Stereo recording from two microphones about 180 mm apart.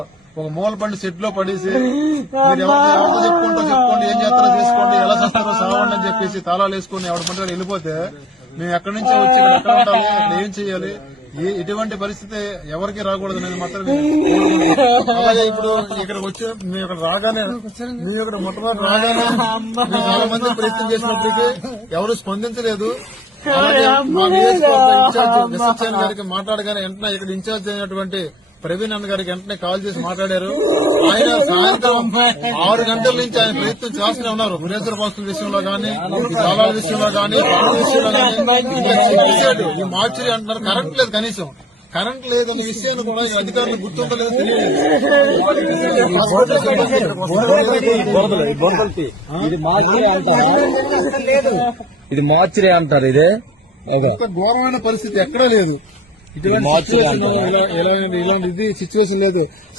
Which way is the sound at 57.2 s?
35° left (ahead or behind).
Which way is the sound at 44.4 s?
80° right.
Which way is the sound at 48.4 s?
15° right (ahead or behind).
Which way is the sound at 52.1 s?
75° right (ahead or behind).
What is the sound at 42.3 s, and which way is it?
Speech, 20° right (ahead or behind).